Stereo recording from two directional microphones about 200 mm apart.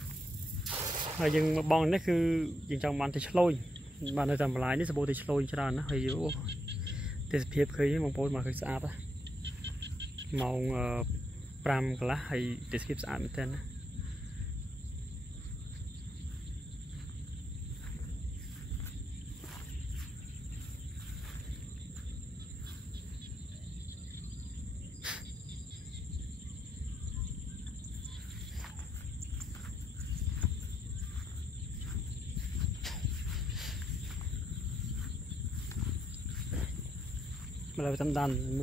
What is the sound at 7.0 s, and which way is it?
Speech, 5° right (ahead or behind).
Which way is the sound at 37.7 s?
Centre (ahead or behind).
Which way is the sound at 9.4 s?
60° right (ahead or behind).